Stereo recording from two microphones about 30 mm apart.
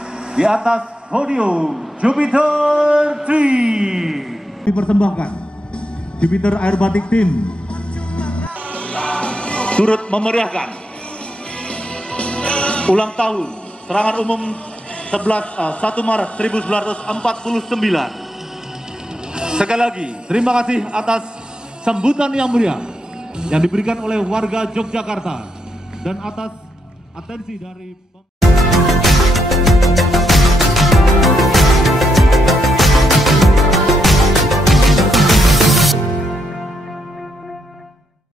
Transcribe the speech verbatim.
Di atas podium Jupiter tiga dipersembahkan Jupiter Aerobatic Team turut memeriahkan ulang tahun serangan umum satu Maret seribu sembilan ratus empat puluh sembilan. Sekali lagi terima kasih atas sambutan yang meriah yang diberikan oleh warga Yogyakarta dan atas atensi dari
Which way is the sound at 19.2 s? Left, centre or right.
Right.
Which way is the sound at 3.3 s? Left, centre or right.
Right.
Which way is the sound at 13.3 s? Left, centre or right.
Left.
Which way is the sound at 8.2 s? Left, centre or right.
Left.